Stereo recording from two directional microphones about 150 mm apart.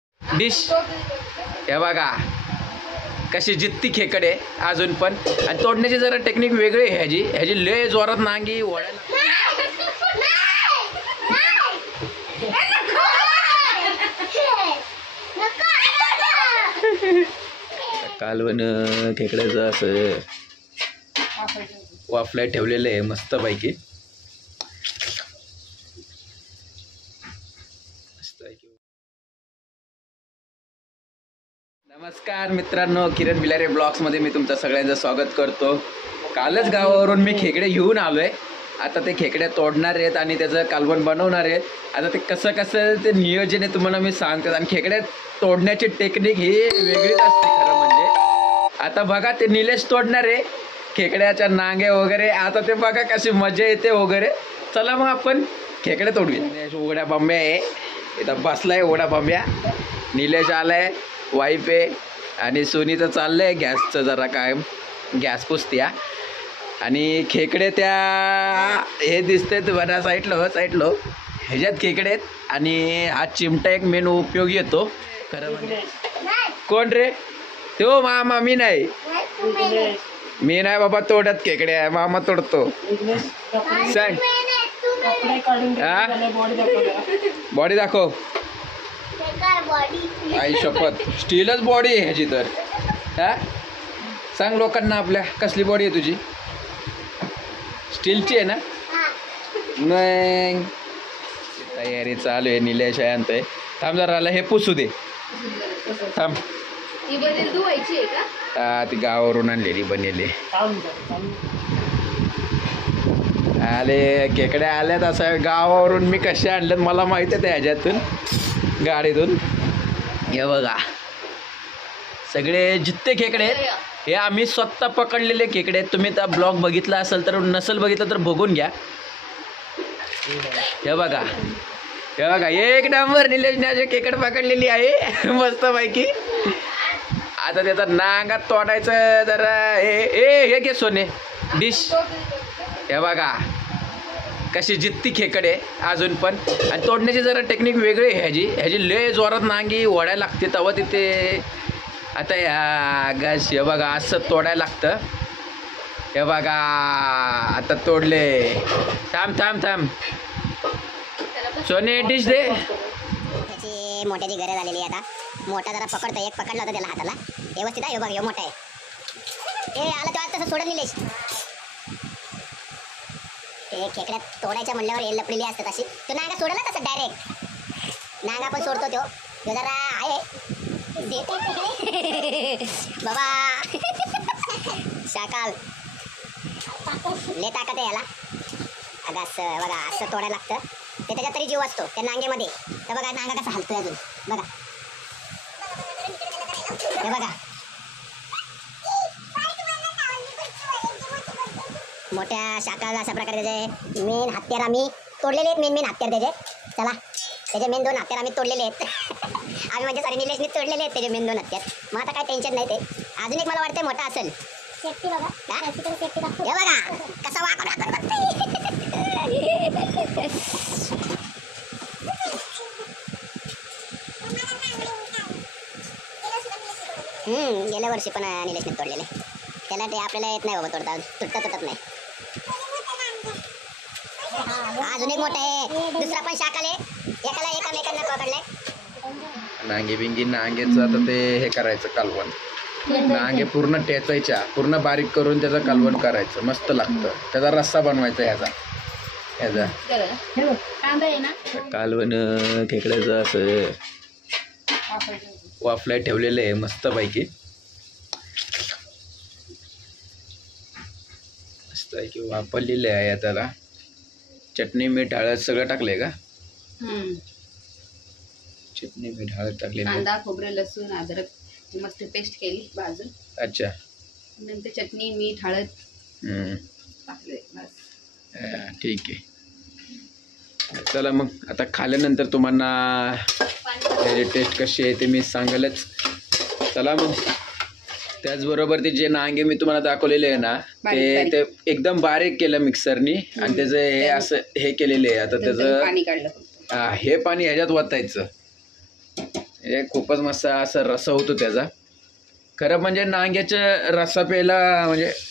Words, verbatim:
Dish हे बघा कशी जित्ती खेकडे अजून पण, आणि तोडण्याची जरा टेक्निक वेगळी आहे ह्याची ह्याची लय जोरात नांगी वळायला. कालवण खेकड्याचं असं वाफलाय ठेवलेलं आहे मस्त पैकी. नमस्कार मित्रांनो, किरण बिलारे ब्लॉग्समध्ये मी तुमचं सगळ्यांचं स्वागत करतो. कालच गावावरून मी खेकडे घेऊन आलोय. आता ते खेकड्या तोडणार आहेत आणि त्याचं कालवण बनवणार आहेत. आता ते कसं कसं ते नियोजन आहे तुम्हाला मी सांगतो. आणि खेकड्या तोडण्याची टेक्निक ही वेगळीच असते खरं म्हणजे. आता बघा ते निलेश तोडणार आहे खेकड्याच्या नांगे वगैरे. आता ते बघा कशी मजा येते वगैरे. चला मग आपण खेकड्या तोडूया. उघड्या बांब्या आहे इथं बसलाय. उघड्या बांब्या निलेश आलाय, वाईफ आहे आणि सोनीचं चाललंय गॅसचं जरा काय गॅस पुसत्या. आणि खेकडे त्या हे दिसतात बऱ्या साईडलो साईडलो ह्याच्यात खेकडे आहेत. आणि हा चिमटा एक मेन उपयोगी येतो खरं म्हणजे. कोण रे तो? मामा. मी नाही मी नाही बाबा तोडत खेकडे आहे, मामा तोडतो. सांग बॉडी दाखव. आई शपथ स्टीलच बॉडी आहे ह्याची तर. हा सांग लोकांना आपल्या कसली बॉडी आहे तुझी? स्टीलची आहे ना? नाही तयारी चालू आहे. निलेश आहे आणतोय. थांब जरा हे पुसू दे. थांब. हा ती गावावरून आणलेली बनेली. आले खेकड्या आल्यात असं गावावरून. मी कसे आणल्यात मला माहिती आहे ह्याच्यातून गाडीतून. हे बघा सगळे जित्ते खेकडे आहेत. हे आम्ही स्वतः पकडलेले खेकडे आहेत. तुम्ही त्या ब्लॉग बघितला असेल तर, नसेल बघितलं तर बघून घ्या. हे बघा हे बघा एक नंबर निलेशने खेकड पकडलेली आहे मस्त पैकी. आता त्याचा नांगात तोडायचं जरा. हे हे घे सोने डिश. हे बघा कशी जित्ती खेकडे अजून पण, आणि तोडण्याची जरा टेक्निक वेगळी आहे ह्याची ह्याची लय जोरात नांगी वळायला लागते तेव्हा तिथे. आता या गॅस हे बघा असं तोडायला लागतं. हे बघा आता तोडले. थांब थांब थांब सोने डिश दे. त्याची मोठ्याची गरज आलेली आता. मोठा जरा पकडतो. एक पकडला होता त्याला हाताला व्यवस्थित आहे. हे बघा हे मोठा आहे. ए आला तो आता सोडत निलेश. ए खेकड्या तोडायच्या म्हणल्यावर हे लपलेली असतात अशी. तो नागा सोडला तसं डायरेक्ट. नागा पण सोडतो तो. तो जरा आहे बाबा शाकाल ले ताकद आहे याला. अगं असं बघा असं तोडायला लागतं ते त्याच्यात तरी जीव असतो त्या नांगेमध्ये. तर बघा नांगा कसा हलतोय अजून बघा. हे बघा मोठ्या शाकाला अशा प्रकारे त्याचे मेन हत्यार आम्ही तोडलेले आहेत. मेन मेन हत्यार त्याचे चला त्याचे मेन दोन हत्यार आम्ही तोडलेले आहेत. आम्ही म्हणजे सॉरी निलेशने तोडलेले आहेत त्याचे मेन दोन हत्यार. मग आता काय टेन्शन नाही. ते अजून एक मला वाटतं मोठा असेल. सेफ्टी बघा सेफ्टी हे बघा कसा वाकून वाकून बघते. हम्म गेल्या वर्षी पण निलेशने तोडलेले. त्याला ते आपल्याला येत नाही बाबा तोडता. तुटता तुटत नाही. अजून एक मोठा आहे दुसरा पण शाकाले एकाला एकामेकांना पकडलाय. नांगे बिंगी नांगेचं आता ते हे करायचं कालवण. नांगे पूर्ण टेचायच्या पूर्ण बारीक करून त्याचं कालवण करायचं मस्त लागतं. त्याचा रस्सा बनवायचा ह्याचा ह्याचा कालवण खेकड्याचं असं वाफलाय ठेवलेलं आहे मस्त पैकी. मस्त पैकी वापरलेले आहे. त्याला चटणी मीठ हळद सगळं टाकलंय का. चटणी मीठ हळद टाकली. कांदा खोबरं लसूण अद्रक मस्त पेस्ट केली भाजून. अच्छा नंतर चटणी मीठ हळद टाकले बस. ठीक आहे चला मग आता खाल्यानंतर तुम्हाला त्याची टेस्ट कशी आहे ते मी सांगालच. चला मग त्याचबरोबर ते जे नांगे मी तुम्हाला दाखवलेले आहे ना ते ते एकदम बारीक केलं मिक्सरनी आणि त्याचं हे असं हे केलेले आहे. आता त्याचं हा हे पाणी ह्याच्यात ओतायचं. हे खूपच मस्त असं रस्सा होतो त्याचा. खरं म्हणजे नांग्याच्या रस्सा प्यायला म्हणजे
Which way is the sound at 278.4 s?
10° right (ahead or behind).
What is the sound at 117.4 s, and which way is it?
A man's voice, centre (ahead or behind).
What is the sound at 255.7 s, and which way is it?
Speech, 5° right (ahead or behind).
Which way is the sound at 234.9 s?
25° right (ahead or behind).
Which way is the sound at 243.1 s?
Centre (ahead or behind).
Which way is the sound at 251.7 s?
5° left (ahead or behind).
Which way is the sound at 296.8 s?
10° left (ahead or behind).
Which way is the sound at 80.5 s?
5° right (ahead or behind).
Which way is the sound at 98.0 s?
Centre (ahead or behind).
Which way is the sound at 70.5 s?
5° left (ahead or behind).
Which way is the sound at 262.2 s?
25° right (ahead or behind).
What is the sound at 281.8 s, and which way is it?
A man's voice, 10° left (ahead or behind).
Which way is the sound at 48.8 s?
Centre (ahead or behind).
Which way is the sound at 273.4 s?
10° right (ahead or behind).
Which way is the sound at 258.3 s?
30° right (ahead or behind).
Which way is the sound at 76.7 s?
5° right (ahead or behind).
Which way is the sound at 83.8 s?
5° right (ahead or behind).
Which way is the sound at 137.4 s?
5° right (ahead or behind).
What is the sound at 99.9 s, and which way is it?
Speech, centre (ahead or behind).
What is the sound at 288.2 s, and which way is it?
A man's voice, 5° right (ahead or behind).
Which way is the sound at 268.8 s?
40° right (ahead or behind).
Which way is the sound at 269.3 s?
30° right (ahead or behind).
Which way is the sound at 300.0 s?
5° left (ahead or behind).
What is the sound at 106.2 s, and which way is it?
Speech, 5° right (ahead or behind).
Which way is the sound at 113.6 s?
Centre (ahead or behind).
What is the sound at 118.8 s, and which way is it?
A man's voice, 5° left (ahead or behind).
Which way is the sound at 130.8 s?
5° right (ahead or behind).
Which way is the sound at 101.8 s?
5° right (ahead or behind).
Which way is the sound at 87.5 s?
5° right (ahead or behind).